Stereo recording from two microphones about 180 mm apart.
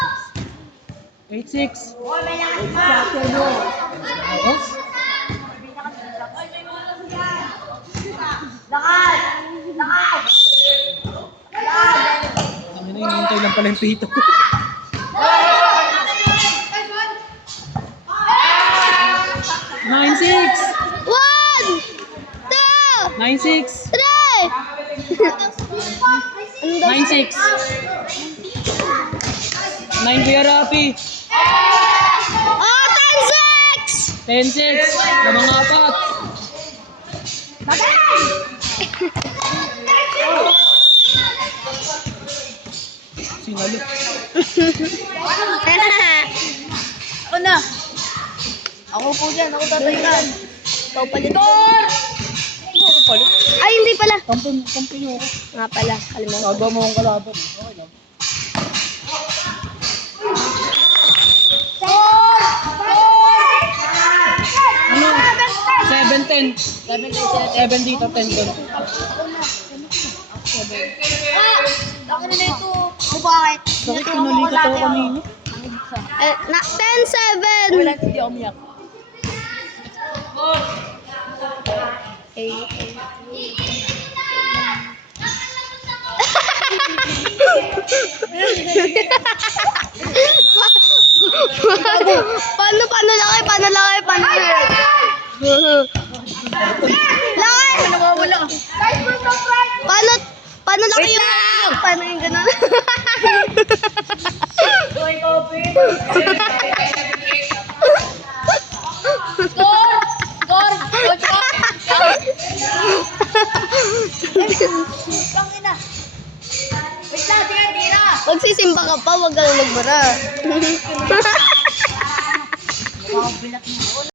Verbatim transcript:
eight six. Lakad! Lakad! Lakad! Ano na, hinihintay lang pala yung pito. nine six. one two nine six. three nine six. nine Kuya Rapi. Oh, ten six. ten six. Lamang apat. Sinalo. Ako na. Ako po dyan. Ako tatayin. Ikaw palit. Tor! Ako palit. Ay, hindi pala. Kampun, kampun nyo ako. Nga pala. Kalimutan. Saga mo ang kalaban. Okay lang. Ano? seven ten. seven dito, ten ten. Ah! Ako na ito. Bakit? Bakit pinalikat ako kanina? ten seven. Wala, hindi ako umiyak. eight eight. Paano, paano laki, paano laki, paano laki? Laki! Paano, paano laki yung laki? Paano yung gano'n? Score! Score! Tangina! Wait lang, sige, tira! Magsisimba ka pa, wag kang magbara.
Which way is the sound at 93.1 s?
25° left (ahead or behind).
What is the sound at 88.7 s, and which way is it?
Speech, 10° left (ahead or behind).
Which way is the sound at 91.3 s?
5° left (ahead or behind).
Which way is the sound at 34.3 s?
75° left (ahead or behind).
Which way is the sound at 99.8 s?
20° left (ahead or behind).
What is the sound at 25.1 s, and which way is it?
Music, 15° left (ahead or behind).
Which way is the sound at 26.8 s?
80° left.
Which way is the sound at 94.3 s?
20° left (ahead or behind).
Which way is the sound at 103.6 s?
10° left (ahead or behind).